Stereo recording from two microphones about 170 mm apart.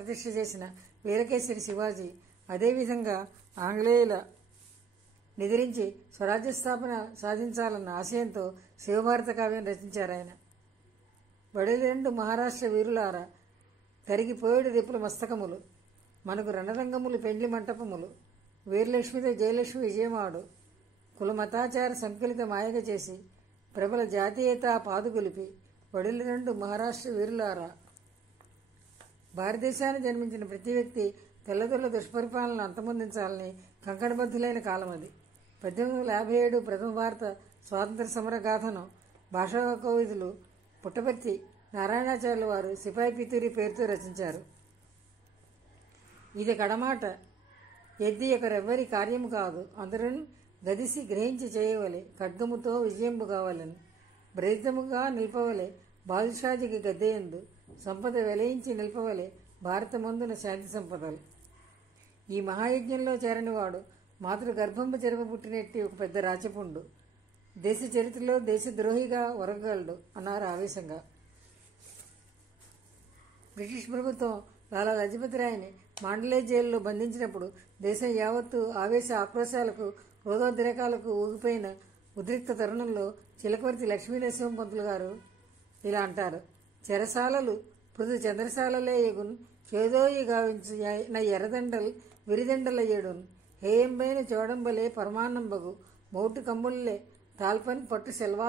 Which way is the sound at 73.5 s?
15° right (ahead or behind).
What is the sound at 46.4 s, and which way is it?
A woman's voice, 20° right (ahead or behind).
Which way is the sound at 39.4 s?
15° right (ahead or behind).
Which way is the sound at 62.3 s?
20° right (ahead or behind).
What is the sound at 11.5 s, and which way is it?
A woman's voice, 15° right (ahead or behind).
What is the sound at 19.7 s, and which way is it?
A woman's voice, 20° right (ahead or behind).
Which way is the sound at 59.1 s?
20° right (ahead or behind).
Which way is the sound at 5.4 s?
15° right (ahead or behind).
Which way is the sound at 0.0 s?
20° right (ahead or behind).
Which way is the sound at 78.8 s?
15° right (ahead or behind).